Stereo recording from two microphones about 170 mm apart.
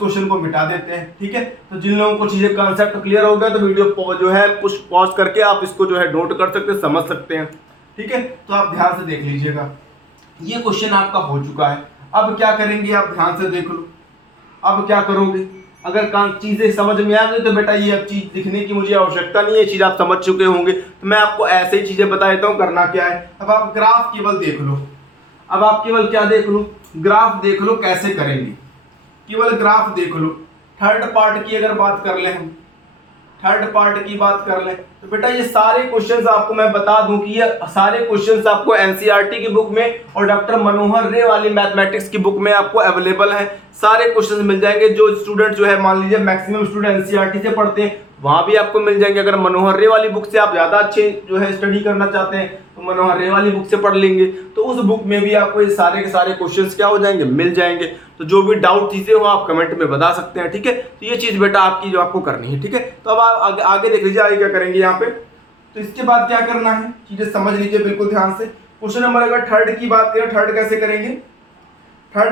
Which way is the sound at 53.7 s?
Centre (ahead or behind).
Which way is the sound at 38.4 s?
5° right (ahead or behind).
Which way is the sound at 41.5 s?
5° left (ahead or behind).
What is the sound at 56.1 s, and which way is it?
A man's voice, 20° right (ahead or behind).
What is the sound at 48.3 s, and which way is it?
A man's voice, 5° right (ahead or behind).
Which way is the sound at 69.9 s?
20° right (ahead or behind).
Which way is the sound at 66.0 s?
30° right (ahead or behind).